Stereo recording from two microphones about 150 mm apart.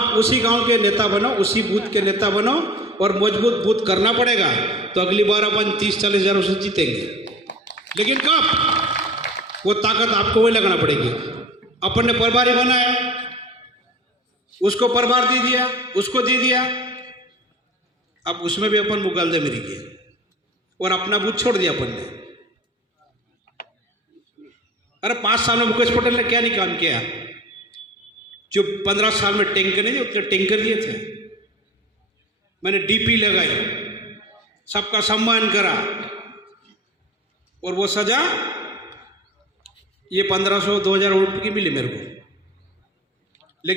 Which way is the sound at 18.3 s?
25° right (ahead or behind).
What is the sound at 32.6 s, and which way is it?
A man's voice, 30° right (ahead or behind).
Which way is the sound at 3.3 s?
40° right (ahead or behind).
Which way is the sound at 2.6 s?
25° right (ahead or behind).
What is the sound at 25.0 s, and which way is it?
A man's voice, 25° right (ahead or behind).